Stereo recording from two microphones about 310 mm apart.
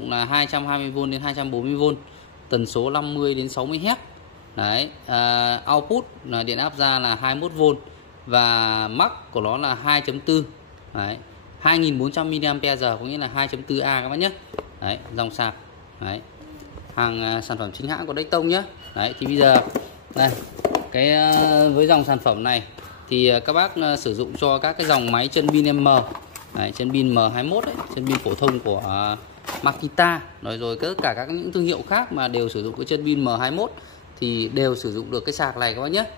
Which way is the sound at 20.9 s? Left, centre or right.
Left.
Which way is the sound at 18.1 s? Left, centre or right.
Centre.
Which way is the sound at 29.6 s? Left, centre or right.
Centre.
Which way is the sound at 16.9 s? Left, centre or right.
Centre.